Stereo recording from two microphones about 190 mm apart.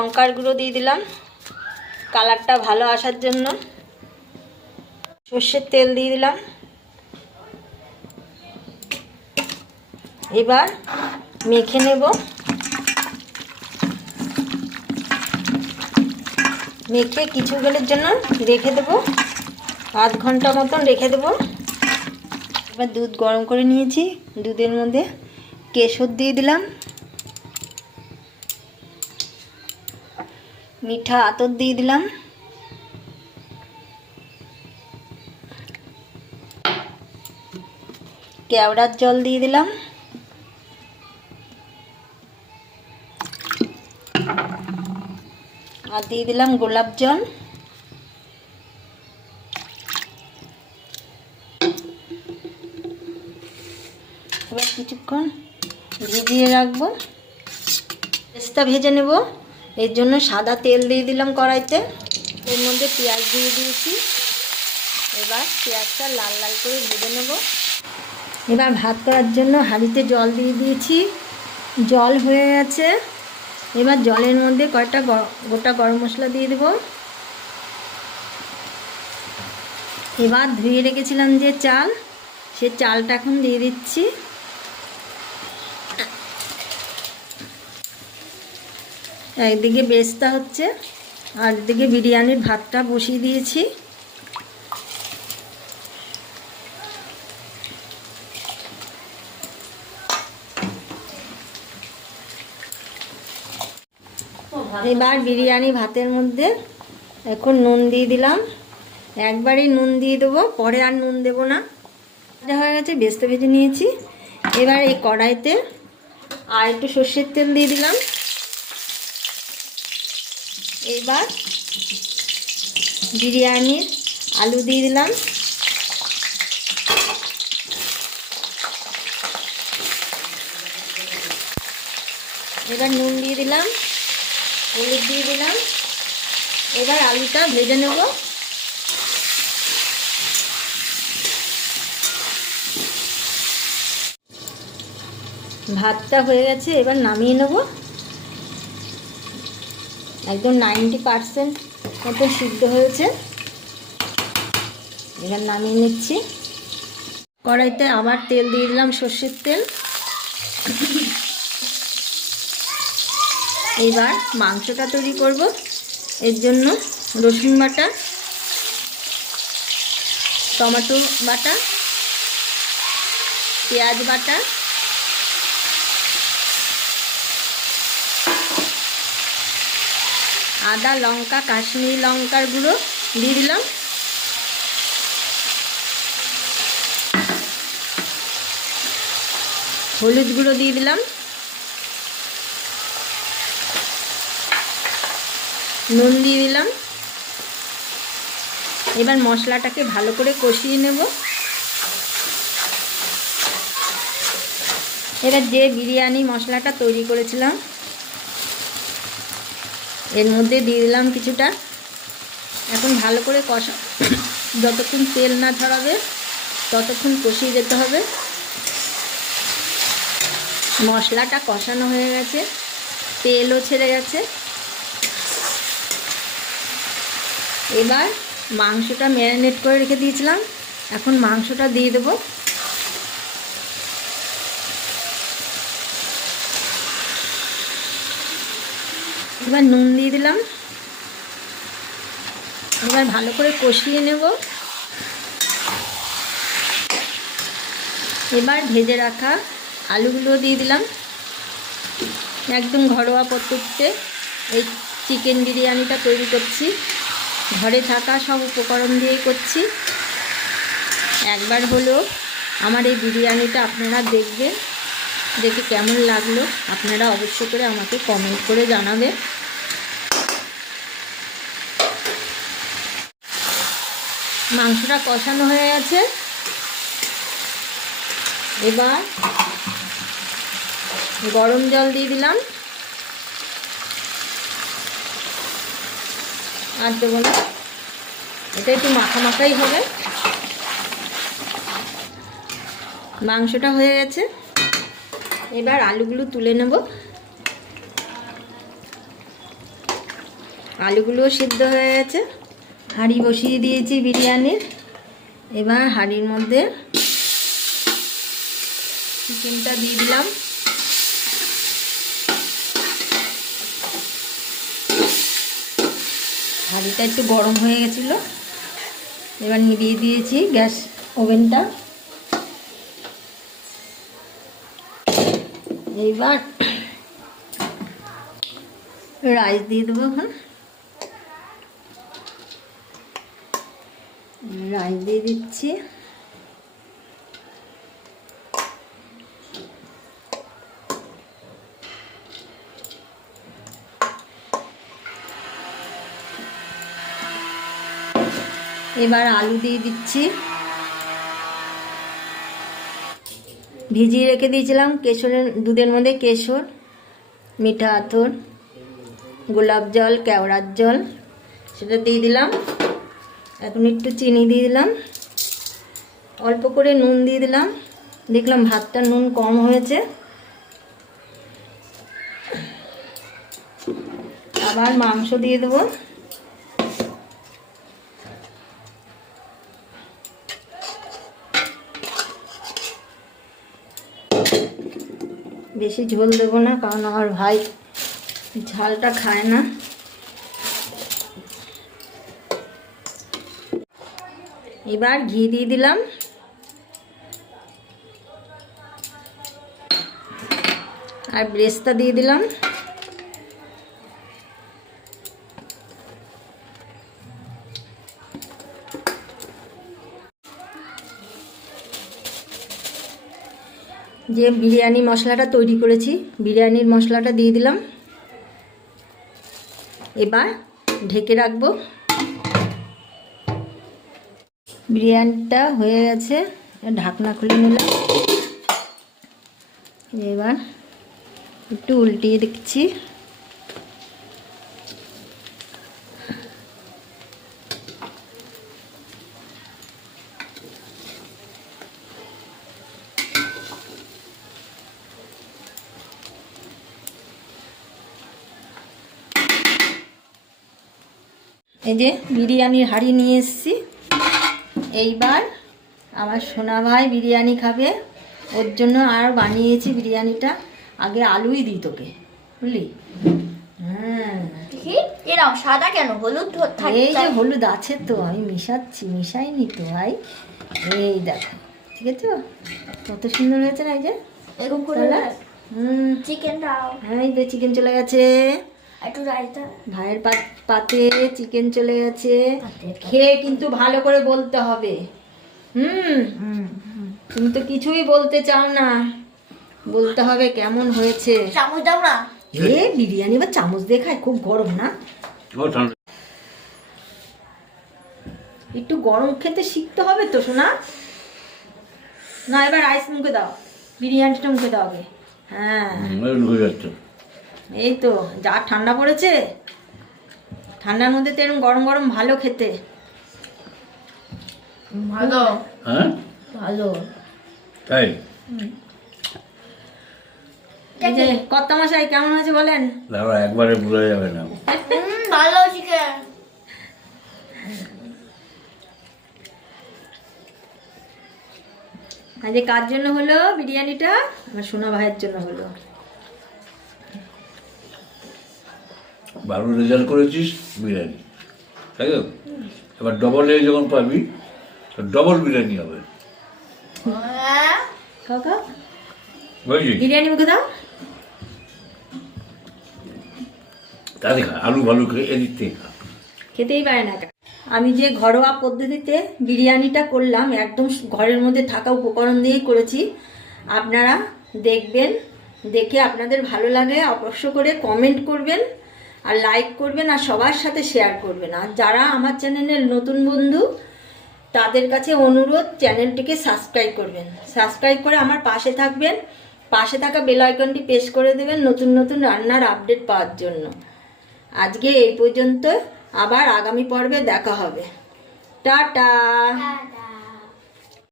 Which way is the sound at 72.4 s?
55° left (ahead or behind).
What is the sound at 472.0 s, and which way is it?
Speech, 50° right (ahead or behind).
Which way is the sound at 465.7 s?
20° right (ahead or behind).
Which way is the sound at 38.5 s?
5° left (ahead or behind).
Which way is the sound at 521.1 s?
65° right (ahead or behind).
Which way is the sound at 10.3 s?
10° left (ahead or behind).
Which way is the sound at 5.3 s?
10° left (ahead or behind).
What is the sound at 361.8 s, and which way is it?
A woman's voice, 55° left (ahead or behind).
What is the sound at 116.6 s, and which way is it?
Speech, 45° left (ahead or behind).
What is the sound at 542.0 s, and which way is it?
A man's voice, 5° left (ahead or behind).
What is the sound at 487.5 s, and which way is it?
Speech, 40° right (ahead or behind).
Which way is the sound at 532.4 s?
55° right (ahead or behind).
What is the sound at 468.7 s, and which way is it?
A woman's voice, 60° right (ahead or behind).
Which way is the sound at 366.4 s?
55° left (ahead or behind).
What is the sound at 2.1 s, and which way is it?
Speech, 10° left (ahead or behind).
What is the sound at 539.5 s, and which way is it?
A man's voice, centre (ahead or behind).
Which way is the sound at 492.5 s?
60° right (ahead or behind).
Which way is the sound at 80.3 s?
60° left (ahead or behind).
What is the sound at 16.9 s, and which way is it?
Speech, 15° left (ahead or behind).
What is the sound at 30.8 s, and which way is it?
Speech, centre (ahead or behind).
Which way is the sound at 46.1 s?
5° left (ahead or behind).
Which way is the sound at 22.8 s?
5° left (ahead or behind).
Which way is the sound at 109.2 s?
45° left (ahead or behind).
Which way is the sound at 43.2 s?
10° right (ahead or behind).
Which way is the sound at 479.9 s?
50° right (ahead or behind).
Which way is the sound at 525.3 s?
5° right (ahead or behind).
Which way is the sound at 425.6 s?
40° left (ahead or behind).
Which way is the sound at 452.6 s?
35° right (ahead or behind).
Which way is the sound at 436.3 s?
60° left (ahead or behind).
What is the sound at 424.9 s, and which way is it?
Speech, 35° left (ahead or behind).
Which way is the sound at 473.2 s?
50° right (ahead or behind).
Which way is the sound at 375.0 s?
30° left (ahead or behind).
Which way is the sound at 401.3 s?
55° left (ahead or behind).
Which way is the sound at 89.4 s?
65° left (ahead or behind).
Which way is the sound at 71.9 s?
35° left (ahead or behind).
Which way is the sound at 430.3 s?
55° left (ahead or behind).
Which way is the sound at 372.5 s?
50° left (ahead or behind).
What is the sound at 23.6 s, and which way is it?
Speech, 5° left (ahead or behind).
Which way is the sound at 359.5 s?
50° left (ahead or behind).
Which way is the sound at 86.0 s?
60° left (ahead or behind).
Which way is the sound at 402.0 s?
55° left (ahead or behind).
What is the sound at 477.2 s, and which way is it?
A woman's voice, 55° right (ahead or behind).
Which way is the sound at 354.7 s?
45° left (ahead or behind).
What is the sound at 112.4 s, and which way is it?
A woman's voice, 40° left (ahead or behind).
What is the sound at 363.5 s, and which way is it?
A woman's voice, 55° left (ahead or behind).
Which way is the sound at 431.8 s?
45° left (ahead or behind).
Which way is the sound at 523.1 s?
10° left (ahead or behind).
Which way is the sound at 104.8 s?
35° left (ahead or behind).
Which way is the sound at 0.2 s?
5° left (ahead or behind).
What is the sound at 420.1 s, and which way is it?
Speech, 55° left (ahead or behind).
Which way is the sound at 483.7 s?
45° right (ahead or behind).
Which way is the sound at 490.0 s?
50° right (ahead or behind).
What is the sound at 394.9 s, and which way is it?
A woman's voice, 55° left (ahead or behind).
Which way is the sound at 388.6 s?
40° left (ahead or behind).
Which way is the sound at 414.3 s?
45° left (ahead or behind).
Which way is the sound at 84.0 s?
75° left (ahead or behind).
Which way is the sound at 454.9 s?
55° right (ahead or behind).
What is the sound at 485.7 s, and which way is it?
Speech, 50° right (ahead or behind).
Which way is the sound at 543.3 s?
5° left (ahead or behind).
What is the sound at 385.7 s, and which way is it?
Speech, 45° left (ahead or behind).